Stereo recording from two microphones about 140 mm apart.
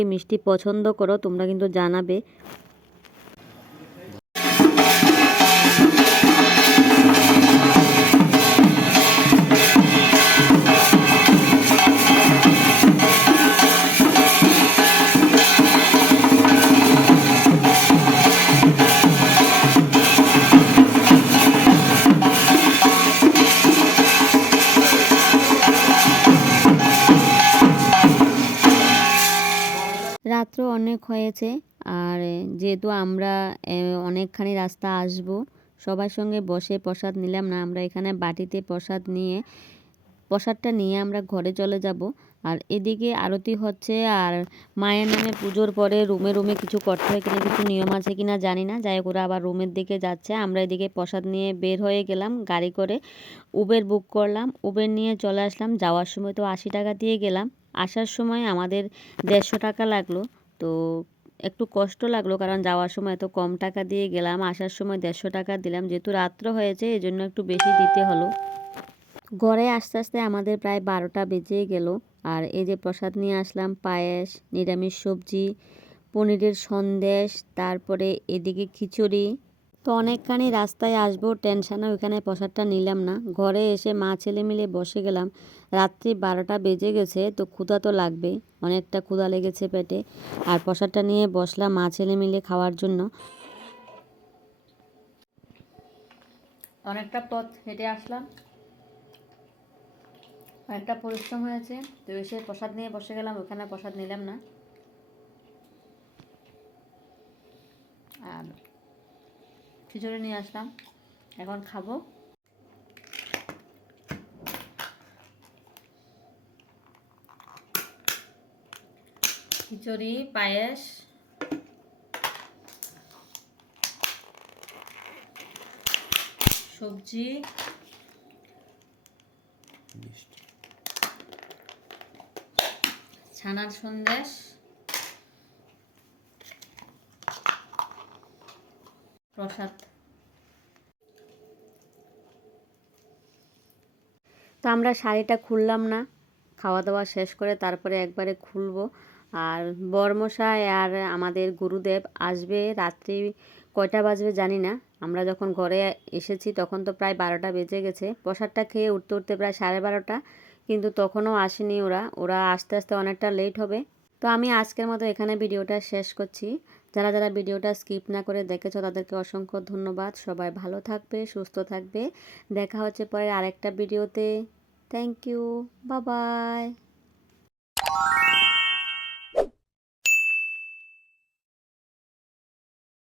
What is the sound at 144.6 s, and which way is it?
A woman's voice, 15° right (ahead or behind).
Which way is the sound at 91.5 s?
20° right (ahead or behind).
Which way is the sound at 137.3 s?
60° right (ahead or behind).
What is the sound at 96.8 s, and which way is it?
Speech, 20° left (ahead or behind).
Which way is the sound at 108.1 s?
25° left (ahead or behind).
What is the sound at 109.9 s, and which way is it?
Speech, 25° left (ahead or behind).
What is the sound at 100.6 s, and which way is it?
Speech, 25° left (ahead or behind).